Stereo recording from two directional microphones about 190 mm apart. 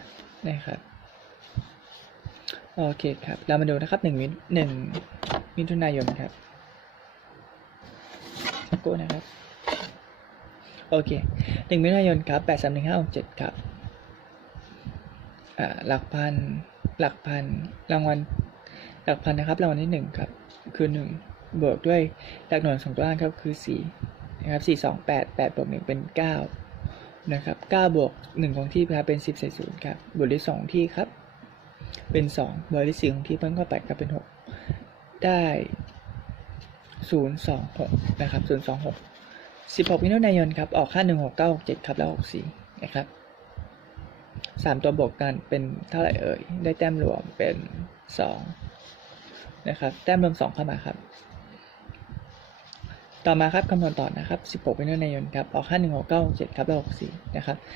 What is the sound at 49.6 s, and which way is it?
Speech, 35° right (ahead or behind).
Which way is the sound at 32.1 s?
35° right (ahead or behind).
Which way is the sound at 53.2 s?
35° right (ahead or behind).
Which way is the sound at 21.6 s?
30° right (ahead or behind).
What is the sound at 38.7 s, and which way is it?
Speech, 30° right (ahead or behind).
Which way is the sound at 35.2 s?
35° right (ahead or behind).